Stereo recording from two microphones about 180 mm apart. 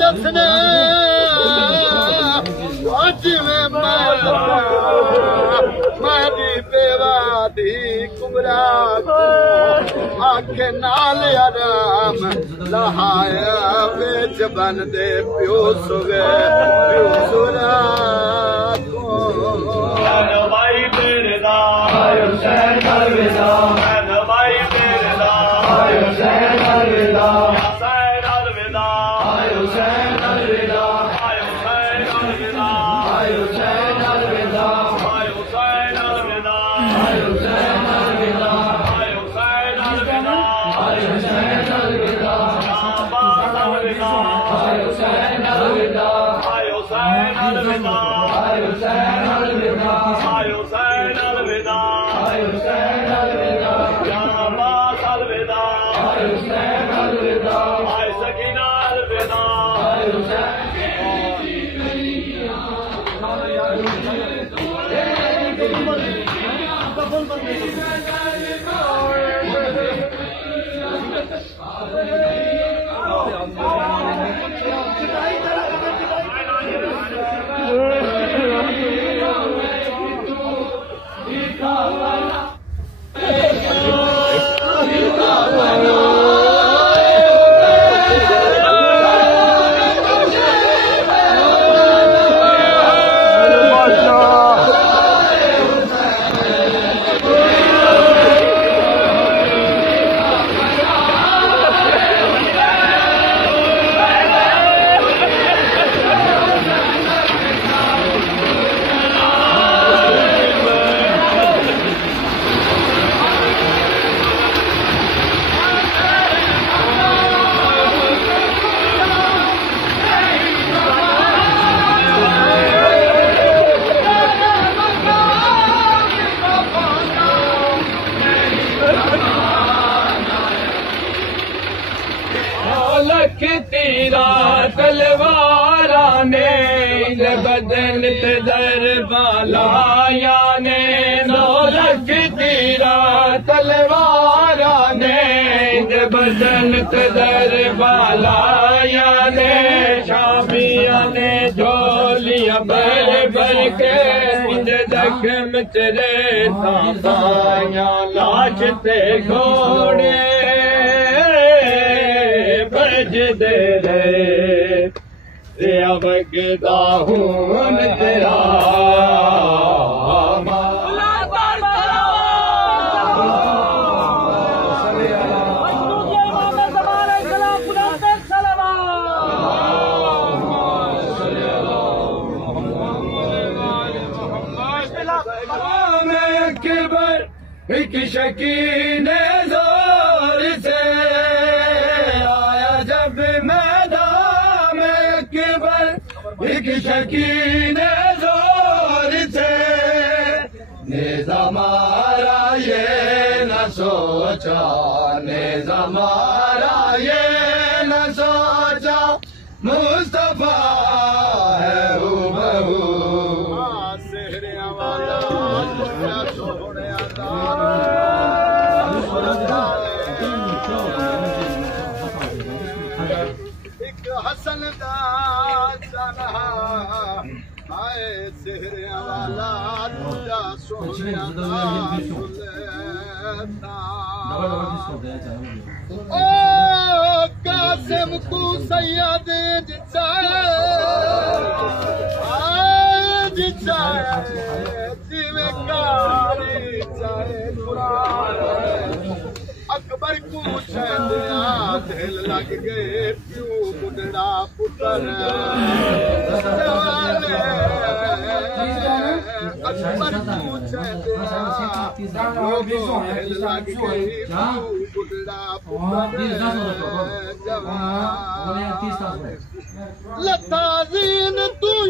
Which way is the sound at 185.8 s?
65° right (ahead or behind).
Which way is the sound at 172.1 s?
Centre (ahead or behind).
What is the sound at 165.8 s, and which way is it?
Speech, 40° right (ahead or behind).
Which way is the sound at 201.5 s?
65° right (ahead or behind).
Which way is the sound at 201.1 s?
60° right (ahead or behind).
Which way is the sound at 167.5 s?
45° right (ahead or behind).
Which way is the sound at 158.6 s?
40° right (ahead or behind).